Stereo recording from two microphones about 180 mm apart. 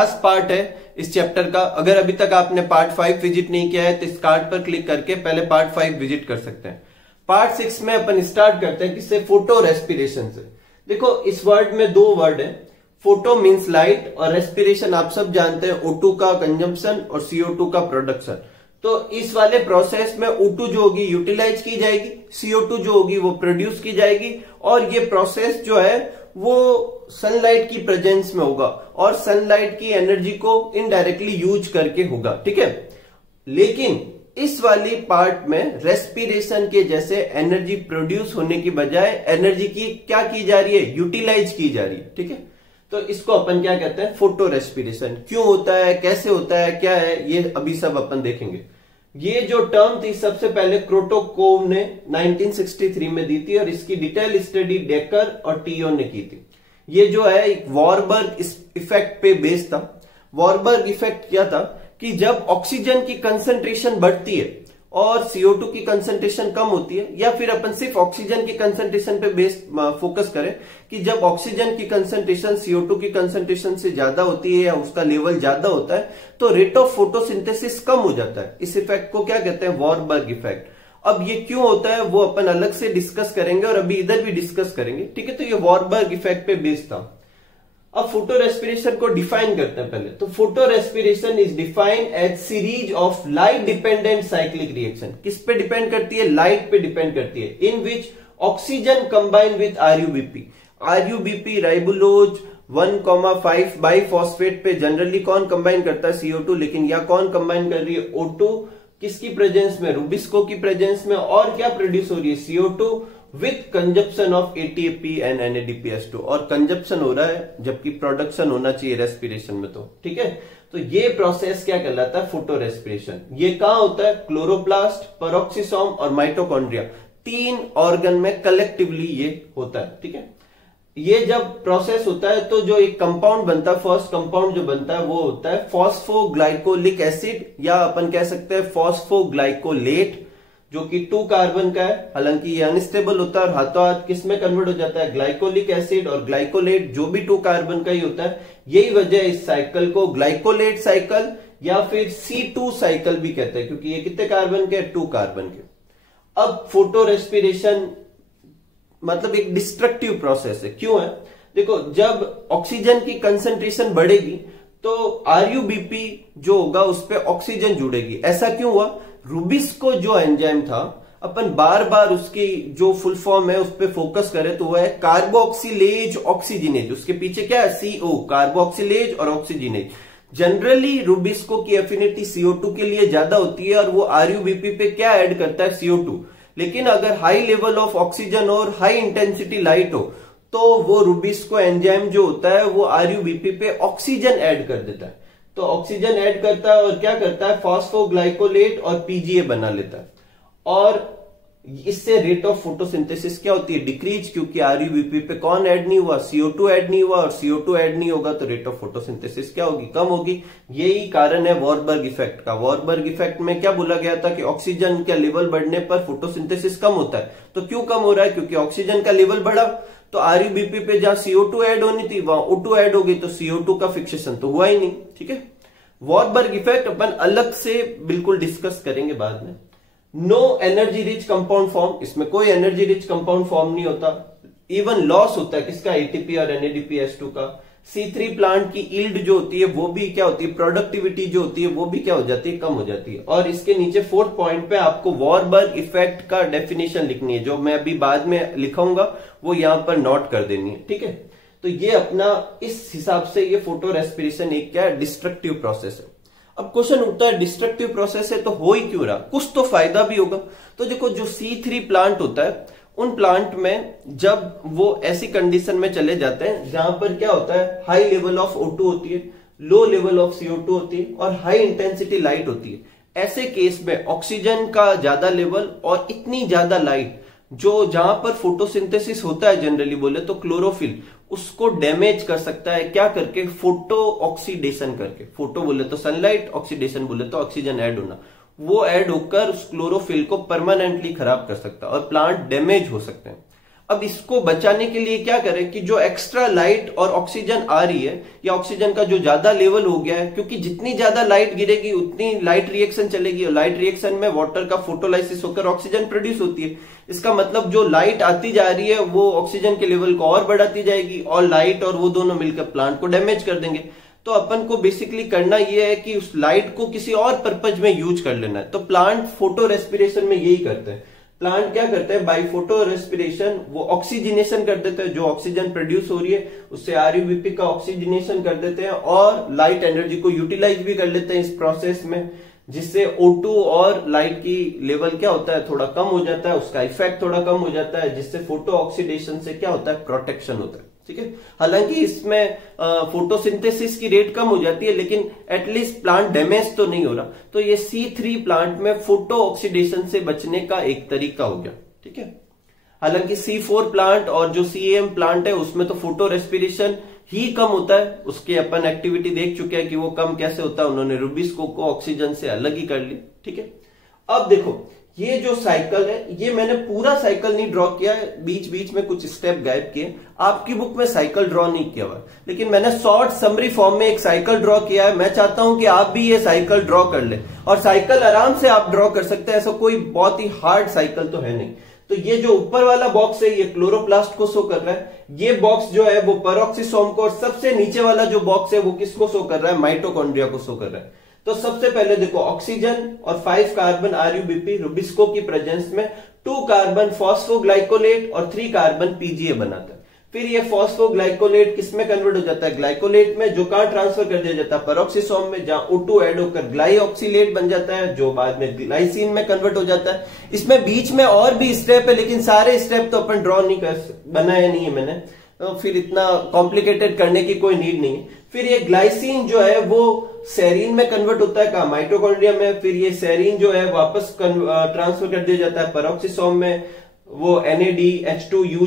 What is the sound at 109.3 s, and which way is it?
A man's voice, centre (ahead or behind).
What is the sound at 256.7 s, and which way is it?
Speech, 25° right (ahead or behind).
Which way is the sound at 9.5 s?
20° right (ahead or behind).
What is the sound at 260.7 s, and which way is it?
Speech, 15° right (ahead or behind).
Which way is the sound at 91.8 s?
10° right (ahead or behind).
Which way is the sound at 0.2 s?
Centre (ahead or behind).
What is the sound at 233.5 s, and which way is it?
Speech, 10° right (ahead or behind).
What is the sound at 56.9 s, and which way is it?
Speech, 15° right (ahead or behind).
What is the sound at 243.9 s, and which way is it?
Speech, 5° right (ahead or behind).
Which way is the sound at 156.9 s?
Centre (ahead or behind).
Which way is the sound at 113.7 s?
10° right (ahead or behind).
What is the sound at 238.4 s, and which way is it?
Speech, 10° right (ahead or behind).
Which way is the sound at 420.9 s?
15° left (ahead or behind).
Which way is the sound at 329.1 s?
20° left (ahead or behind).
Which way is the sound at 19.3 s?
10° right (ahead or behind).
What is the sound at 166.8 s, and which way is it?
A man's voice, 15° right (ahead or behind).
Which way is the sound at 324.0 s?
10° left (ahead or behind).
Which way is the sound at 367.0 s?
20° left (ahead or behind).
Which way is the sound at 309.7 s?
5° left (ahead or behind).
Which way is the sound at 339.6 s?
15° left (ahead or behind).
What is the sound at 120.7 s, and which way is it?
Speech, 10° right (ahead or behind).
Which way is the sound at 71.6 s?
15° right (ahead or behind).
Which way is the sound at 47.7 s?
15° right (ahead or behind).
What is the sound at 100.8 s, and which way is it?
Speech, 15° right (ahead or behind).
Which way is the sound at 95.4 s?
10° right (ahead or behind).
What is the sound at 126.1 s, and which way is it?
Speech, 10° right (ahead or behind).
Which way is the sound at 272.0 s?
15° left (ahead or behind).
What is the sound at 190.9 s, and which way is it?
Speech, 15° right (ahead or behind).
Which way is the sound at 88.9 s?
10° right (ahead or behind).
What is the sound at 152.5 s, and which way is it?
Speech, 20° right (ahead or behind).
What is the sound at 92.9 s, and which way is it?
Speech, centre (ahead or behind).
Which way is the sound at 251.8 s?
15° right (ahead or behind).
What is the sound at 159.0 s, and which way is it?
Speech, 15° right (ahead or behind).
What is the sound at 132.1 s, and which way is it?
Speech, 5° right (ahead or behind).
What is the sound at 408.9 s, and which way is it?
Speech, 15° left (ahead or behind).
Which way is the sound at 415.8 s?
20° left (ahead or behind).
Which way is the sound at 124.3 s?
5° right (ahead or behind).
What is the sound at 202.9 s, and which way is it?
Speech, 15° right (ahead or behind).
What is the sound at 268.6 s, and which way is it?
Speech, 15° left (ahead or behind).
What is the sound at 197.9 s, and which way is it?
Speech, 10° right (ahead or behind).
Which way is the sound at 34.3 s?
15° right (ahead or behind).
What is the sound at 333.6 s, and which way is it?
Speech, 10° left (ahead or behind).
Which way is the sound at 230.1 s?
10° right (ahead or behind).